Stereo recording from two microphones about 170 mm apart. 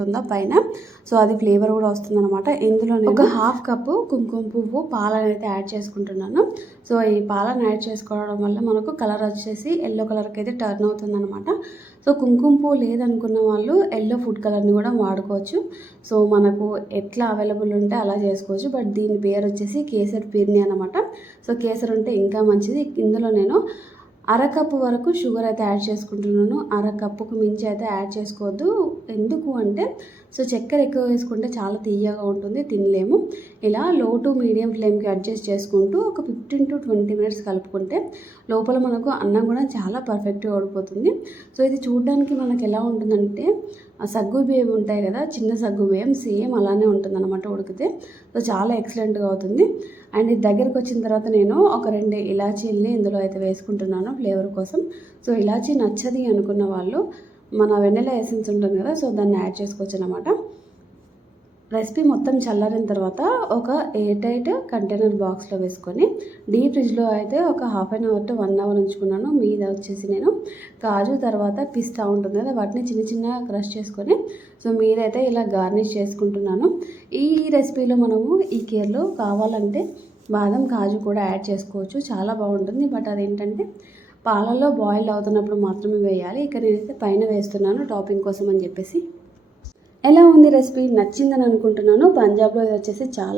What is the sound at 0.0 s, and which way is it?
A woman's voice, 15° right (ahead or behind).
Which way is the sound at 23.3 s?
10° right (ahead or behind).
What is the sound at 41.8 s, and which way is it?
A woman's voice, 10° right (ahead or behind).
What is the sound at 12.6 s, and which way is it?
A woman's voice, 15° right (ahead or behind).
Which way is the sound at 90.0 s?
25° right (ahead or behind).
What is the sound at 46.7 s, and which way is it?
A woman's voice, 10° right (ahead or behind).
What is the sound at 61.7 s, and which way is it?
A woman's voice, 10° right (ahead or behind).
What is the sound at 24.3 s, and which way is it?
A woman's voice, 15° right (ahead or behind).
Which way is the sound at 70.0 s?
10° right (ahead or behind).